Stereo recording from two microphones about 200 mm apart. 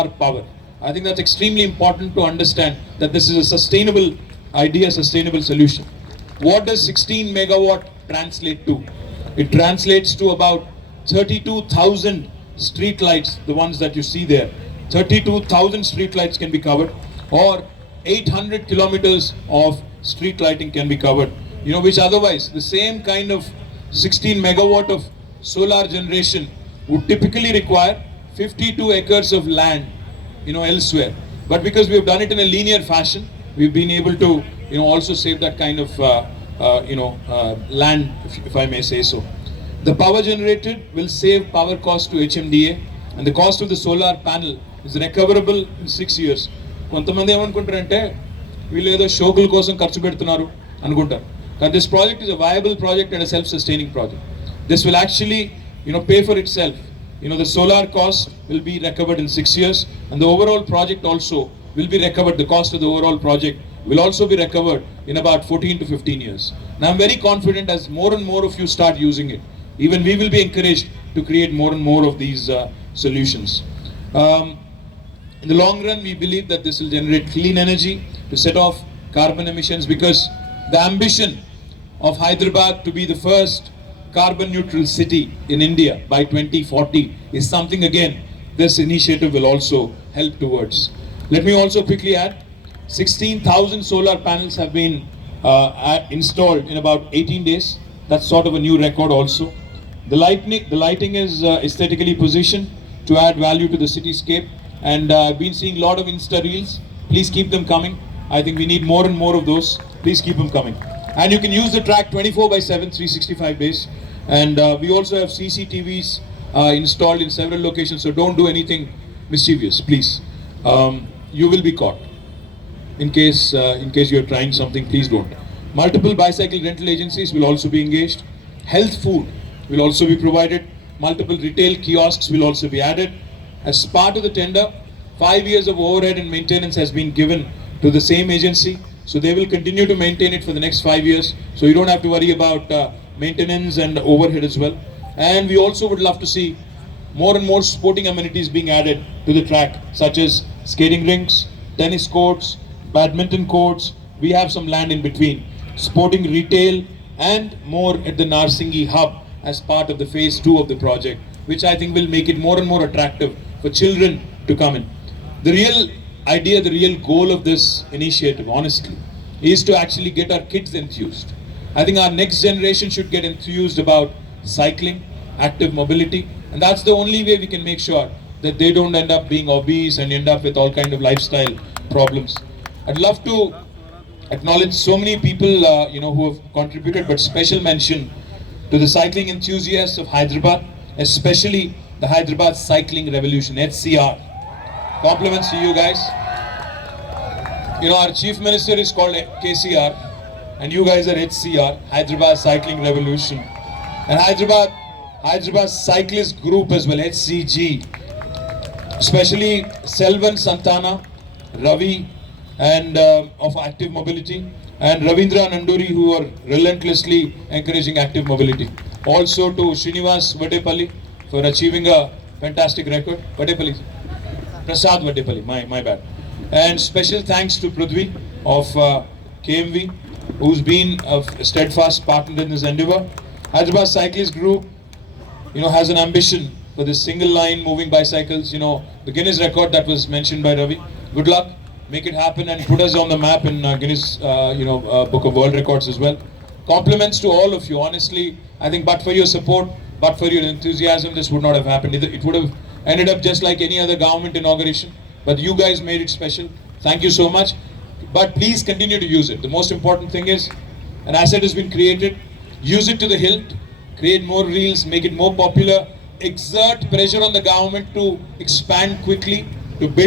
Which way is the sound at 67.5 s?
55° left (ahead or behind).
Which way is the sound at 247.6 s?
55° left (ahead or behind).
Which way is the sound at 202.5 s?
55° left (ahead or behind).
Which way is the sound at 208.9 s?
55° left (ahead or behind).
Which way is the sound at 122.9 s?
55° left (ahead or behind).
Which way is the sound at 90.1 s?
55° left (ahead or behind).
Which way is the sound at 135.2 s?
55° left (ahead or behind).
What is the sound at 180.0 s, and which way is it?
A man's voice, 55° left (ahead or behind).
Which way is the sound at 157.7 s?
40° left (ahead or behind).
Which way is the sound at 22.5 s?
55° left (ahead or behind).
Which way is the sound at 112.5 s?
50° left (ahead or behind).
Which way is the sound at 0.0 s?
55° left (ahead or behind).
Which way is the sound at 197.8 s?
55° left (ahead or behind).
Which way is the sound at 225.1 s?
60° left (ahead or behind).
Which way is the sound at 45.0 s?
55° left (ahead or behind).